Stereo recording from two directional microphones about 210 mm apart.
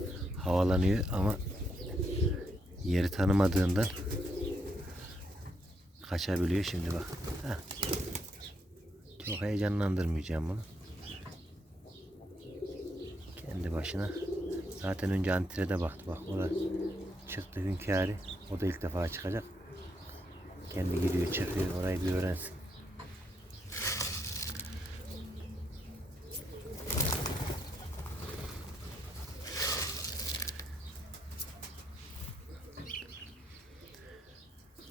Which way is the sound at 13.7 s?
5° right (ahead or behind).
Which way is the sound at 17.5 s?
10° right (ahead or behind).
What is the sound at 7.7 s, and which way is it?
Bird flight, 25° right (ahead or behind).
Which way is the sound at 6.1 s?
Centre (ahead or behind).